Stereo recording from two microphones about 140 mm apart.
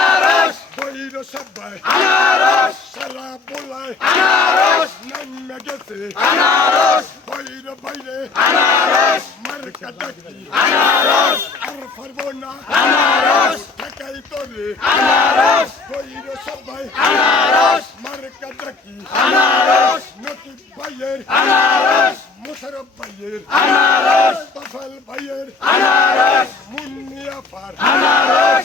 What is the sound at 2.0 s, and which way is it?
Battle cry, 10° left (ahead or behind).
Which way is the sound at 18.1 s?
10° left (ahead or behind).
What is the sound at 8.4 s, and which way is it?
Battle cry, 20° right (ahead or behind).